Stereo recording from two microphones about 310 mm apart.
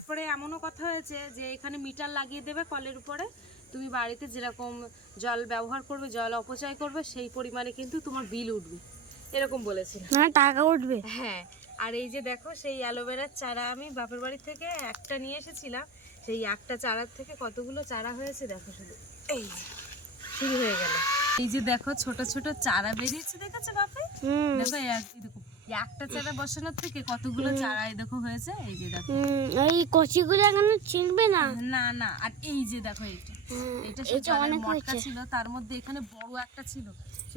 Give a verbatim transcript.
তারপরে এমনও কথা হয়েছে যে এখানে মিটার লাগিয়ে দেবে কলের উপরে, তুমি বাড়িতে যেরকম জল ব্যবহার করবে, জল অপচয় করবে, সেই পরিমাণে কিন্তু তোমার বিল উঠবে, এরকম বলেছিল। না টাকা উঠবে। হ্যাঁ, আর এই যে দেখো সেই অ্যালোভেরার চারা আমি বাপের বাড়ি থেকে একটা নিয়ে এসেছিলাম, সেই একটা চারার থেকে কতগুলো চারা হয়েছে দেখো, শুধু এই শুরু হয়ে গেল। এই যে দেখো ছোট ছোট চারা বেরিয়েছে, দেখেছো বাপে? দেখো দেখো একটা চারা বসানোর থেকে কতগুলো চারা এই দেখো হয়েছে। এই যে দেখো এই কচিগুলো এখনো চিনবে না। না না, আর এই যে দেখো এটা এটা অনেক মটকা ছিল, তার মধ্যে এখানে বড় একটা ছিল।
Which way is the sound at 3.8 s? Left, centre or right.
Centre.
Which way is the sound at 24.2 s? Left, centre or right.
Centre.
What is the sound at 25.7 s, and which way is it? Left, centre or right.
Speech, centre.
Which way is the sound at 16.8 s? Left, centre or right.
Centre.